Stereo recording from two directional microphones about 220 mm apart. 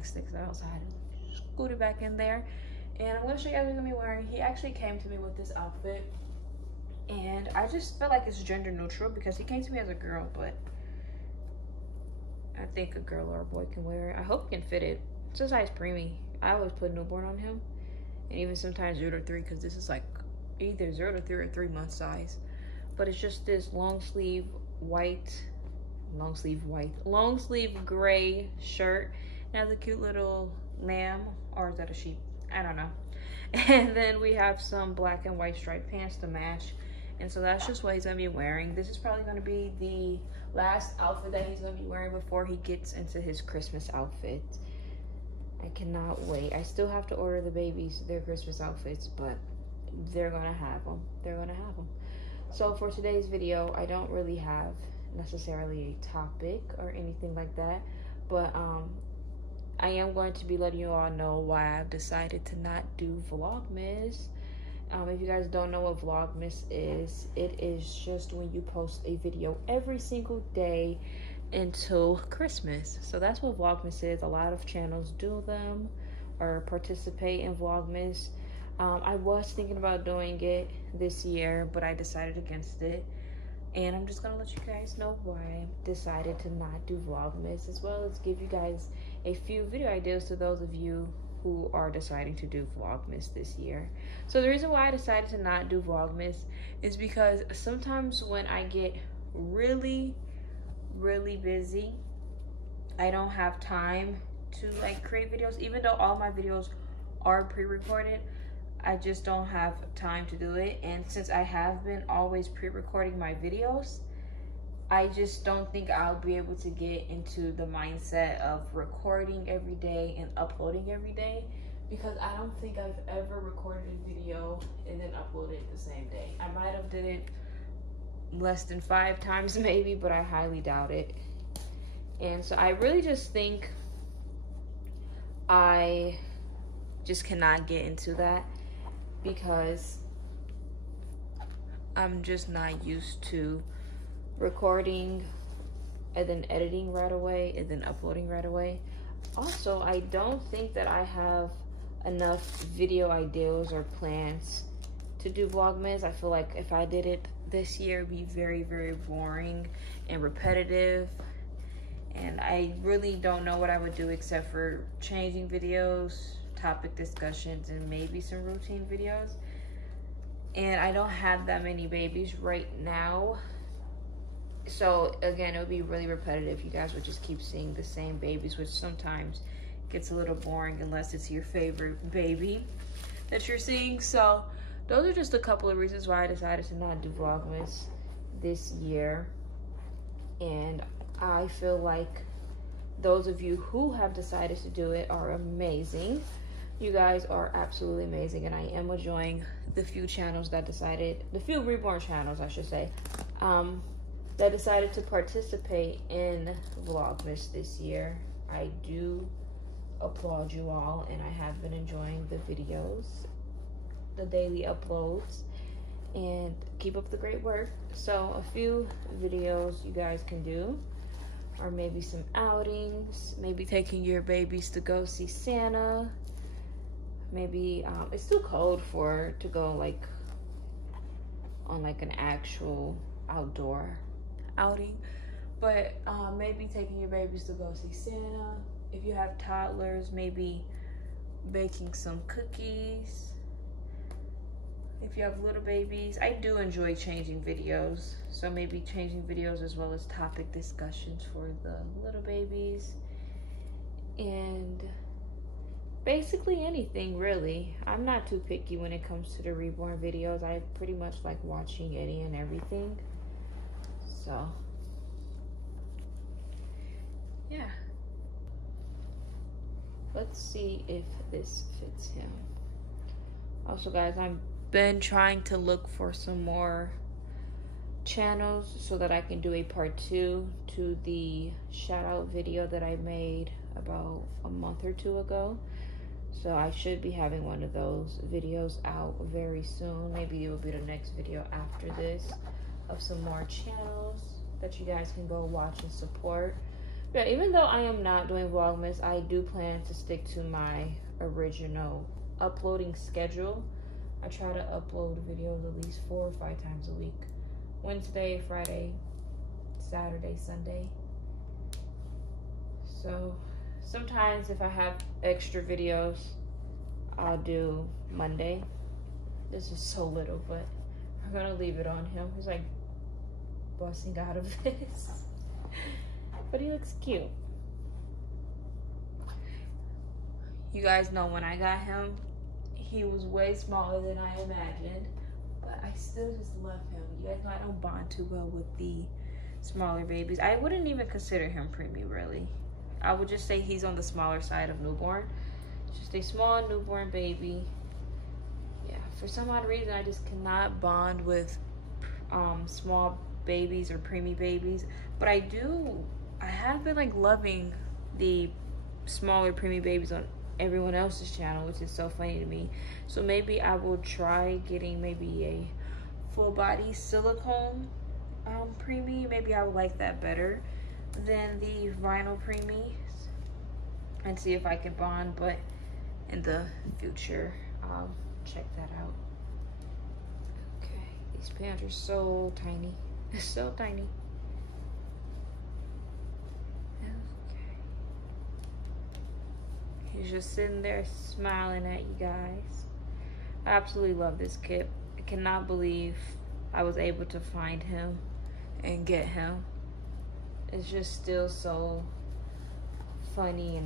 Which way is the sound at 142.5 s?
50° right (ahead or behind).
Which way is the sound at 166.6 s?
50° right (ahead or behind).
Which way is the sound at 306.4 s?
30° right (ahead or behind).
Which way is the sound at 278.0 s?
45° right (ahead or behind).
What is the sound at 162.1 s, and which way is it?
Speech, 50° right (ahead or behind).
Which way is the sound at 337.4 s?
50° right (ahead or behind).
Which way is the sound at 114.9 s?
50° right (ahead or behind).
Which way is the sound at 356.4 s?
50° right (ahead or behind).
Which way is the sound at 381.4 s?
45° right (ahead or behind).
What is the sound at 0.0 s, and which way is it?
A woman's voice, 50° right (ahead or behind).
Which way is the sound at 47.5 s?
45° right (ahead or behind).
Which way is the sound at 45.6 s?
45° right (ahead or behind).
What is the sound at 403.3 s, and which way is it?
Speech, 45° right (ahead or behind).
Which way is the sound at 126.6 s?
50° right (ahead or behind).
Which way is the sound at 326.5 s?
35° right (ahead or behind).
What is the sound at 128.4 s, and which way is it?
A woman's voice, 45° right (ahead or behind).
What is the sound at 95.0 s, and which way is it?
Speech, 50° right (ahead or behind).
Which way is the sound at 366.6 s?
50° right (ahead or behind).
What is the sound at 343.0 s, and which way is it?
Speech, 50° right (ahead or behind).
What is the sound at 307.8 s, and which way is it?
A woman's voice, 30° right (ahead or behind).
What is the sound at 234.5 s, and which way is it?
A woman's voice, 50° right (ahead or behind).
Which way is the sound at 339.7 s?
45° right (ahead or behind).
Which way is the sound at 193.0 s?
35° right (ahead or behind).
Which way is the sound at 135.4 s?
45° right (ahead or behind).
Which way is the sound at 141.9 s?
50° right (ahead or behind).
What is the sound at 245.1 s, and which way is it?
A woman's voice, 50° right (ahead or behind).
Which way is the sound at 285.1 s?
40° right (ahead or behind).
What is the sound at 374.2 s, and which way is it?
Speech, 50° right (ahead or behind).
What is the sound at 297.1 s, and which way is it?
Speech, 35° right (ahead or behind).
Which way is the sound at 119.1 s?
50° right (ahead or behind).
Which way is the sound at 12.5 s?
50° right (ahead or behind).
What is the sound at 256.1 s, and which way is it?
A woman's voice, 40° right (ahead or behind).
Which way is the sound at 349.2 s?
45° right (ahead or behind).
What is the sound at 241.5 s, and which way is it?
A woman's voice, 45° right (ahead or behind).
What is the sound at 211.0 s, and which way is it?
Speech, 35° right (ahead or behind).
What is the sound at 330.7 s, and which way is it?
A woman's voice, 45° right (ahead or behind).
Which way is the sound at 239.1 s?
50° right (ahead or behind).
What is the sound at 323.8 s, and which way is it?
A woman's voice, 35° right (ahead or behind).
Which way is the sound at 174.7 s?
45° right (ahead or behind).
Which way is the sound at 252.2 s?
50° right (ahead or behind).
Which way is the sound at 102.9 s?
50° right (ahead or behind).